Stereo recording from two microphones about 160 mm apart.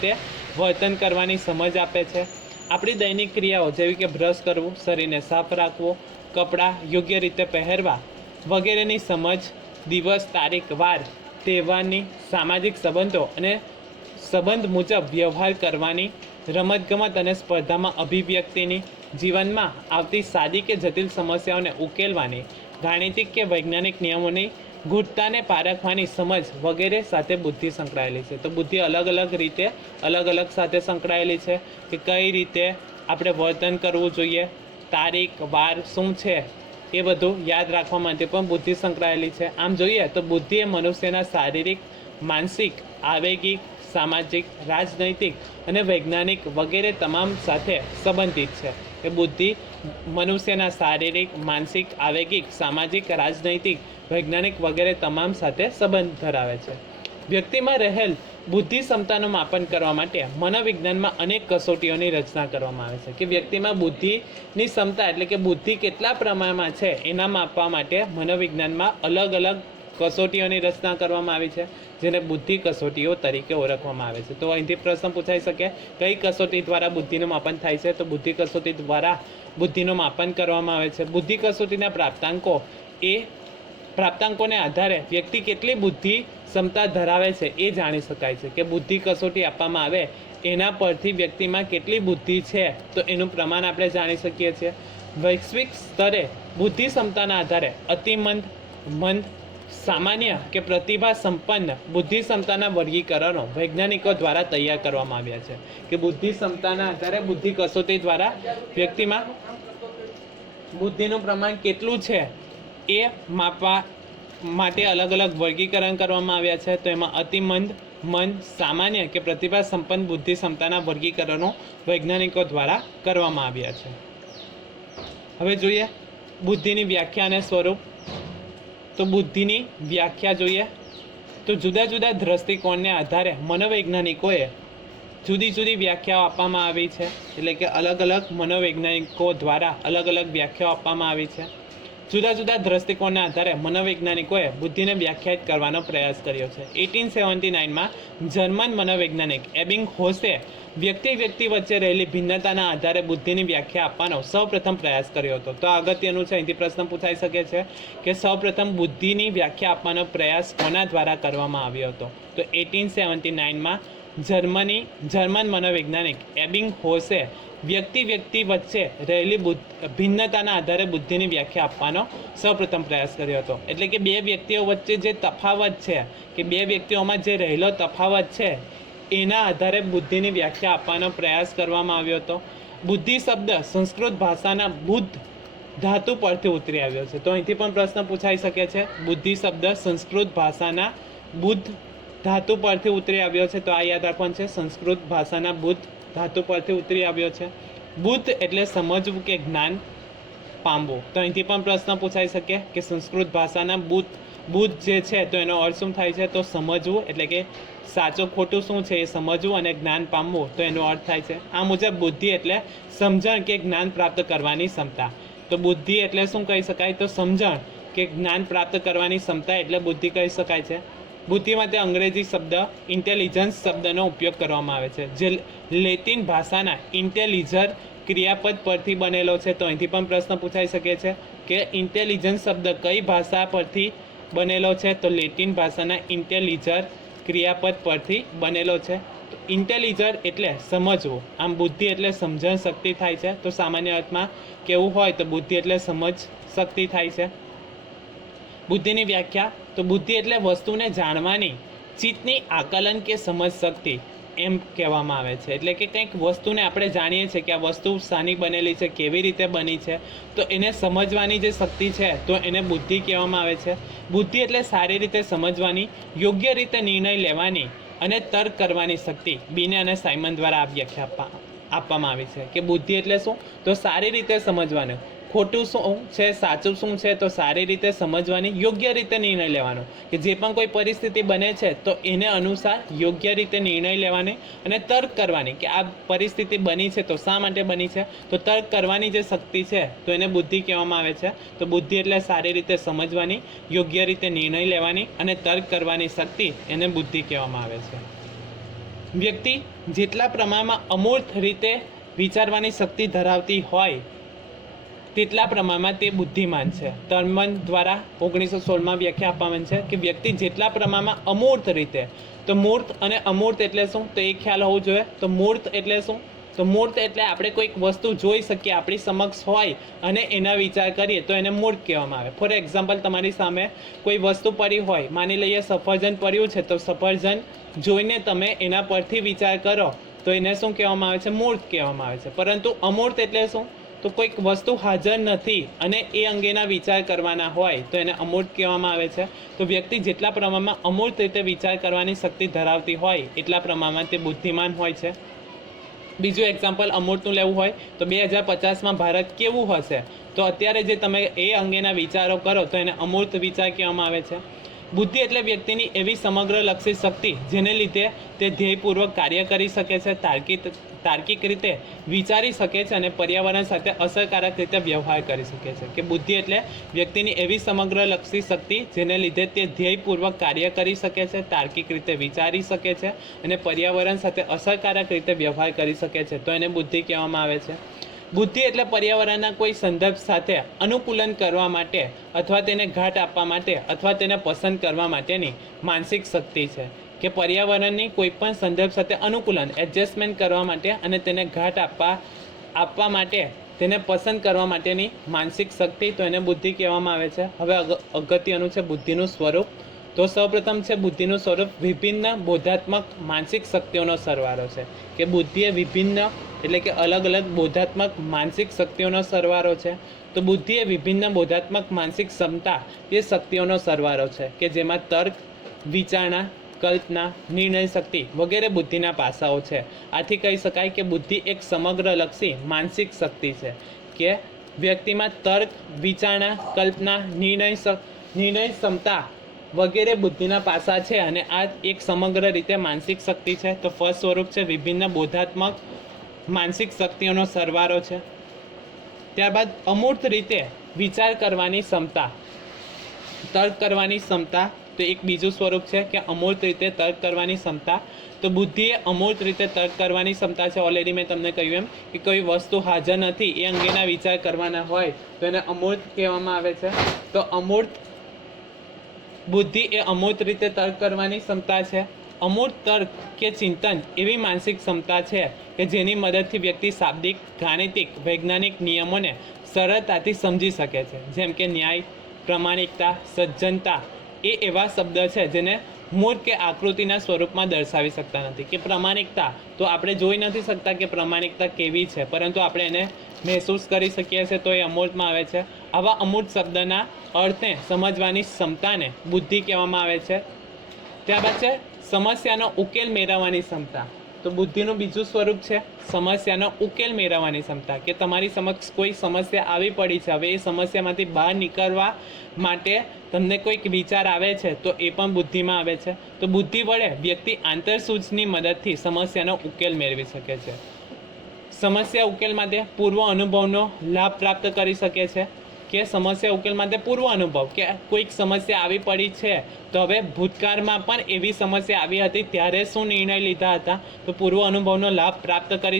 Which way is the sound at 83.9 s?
35° right (ahead or behind).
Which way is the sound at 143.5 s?
35° right (ahead or behind).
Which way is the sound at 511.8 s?
40° right (ahead or behind).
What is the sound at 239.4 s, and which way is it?
Speech, 35° right (ahead or behind).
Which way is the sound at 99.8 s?
35° right (ahead or behind).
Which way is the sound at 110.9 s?
30° right (ahead or behind).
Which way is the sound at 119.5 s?
40° right (ahead or behind).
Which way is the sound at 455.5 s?
Centre (ahead or behind).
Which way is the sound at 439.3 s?
45° right (ahead or behind).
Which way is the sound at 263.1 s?
40° right (ahead or behind).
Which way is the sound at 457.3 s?
40° right (ahead or behind).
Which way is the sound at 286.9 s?
40° right (ahead or behind).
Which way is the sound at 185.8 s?
35° right (ahead or behind).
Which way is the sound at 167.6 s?
35° right (ahead or behind).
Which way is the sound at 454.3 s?
40° right (ahead or behind).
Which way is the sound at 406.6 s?
35° right (ahead or behind).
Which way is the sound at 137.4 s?
50° right (ahead or behind).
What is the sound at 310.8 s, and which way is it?
A man's voice, 35° right (ahead or behind).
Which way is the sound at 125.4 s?
45° right (ahead or behind).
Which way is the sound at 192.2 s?
40° right (ahead or behind).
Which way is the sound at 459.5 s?
35° right (ahead or behind).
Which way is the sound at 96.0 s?
35° right (ahead or behind).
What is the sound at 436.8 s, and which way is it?
Speech, 40° right (ahead or behind).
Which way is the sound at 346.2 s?
35° right (ahead or behind).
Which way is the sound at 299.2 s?
40° right (ahead or behind).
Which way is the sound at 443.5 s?
35° right (ahead or behind).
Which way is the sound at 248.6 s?
35° right (ahead or behind).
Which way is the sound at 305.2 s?
35° right (ahead or behind).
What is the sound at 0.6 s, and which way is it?
Speech, 35° right (ahead or behind).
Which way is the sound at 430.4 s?
30° right (ahead or behind).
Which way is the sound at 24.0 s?
35° right (ahead or behind).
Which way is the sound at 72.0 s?
35° right (ahead or behind).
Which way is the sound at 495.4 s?
40° right (ahead or behind).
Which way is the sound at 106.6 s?
45° right (ahead or behind).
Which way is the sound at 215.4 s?
35° right (ahead or behind).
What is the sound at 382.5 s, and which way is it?
A man's voice, 35° right (ahead or behind).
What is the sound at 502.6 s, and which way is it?
A man's voice, 35° right (ahead or behind).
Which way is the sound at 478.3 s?
35° right (ahead or behind).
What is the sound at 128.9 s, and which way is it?
Speech, 40° right (ahead or behind).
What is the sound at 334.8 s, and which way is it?
A man's voice, 35° right (ahead or behind).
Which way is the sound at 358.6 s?
35° right (ahead or behind).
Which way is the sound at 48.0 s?
35° right (ahead or behind).